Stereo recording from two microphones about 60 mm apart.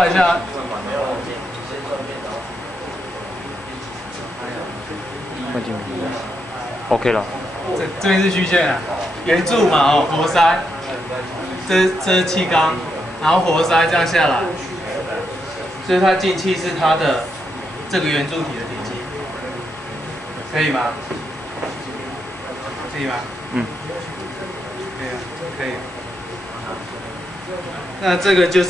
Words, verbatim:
一下。换进 OK 了。这这边是虚线啊，圆柱嘛哦，活塞，这这是气缸，然后活塞这样下来，所以它进气是它的这个圆柱体的体积，可以吗？可以吗？嗯。可以啊，可以。那这个就是。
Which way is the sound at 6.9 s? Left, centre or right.
Centre.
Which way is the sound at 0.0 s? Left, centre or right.
Centre.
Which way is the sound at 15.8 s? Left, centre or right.
Centre.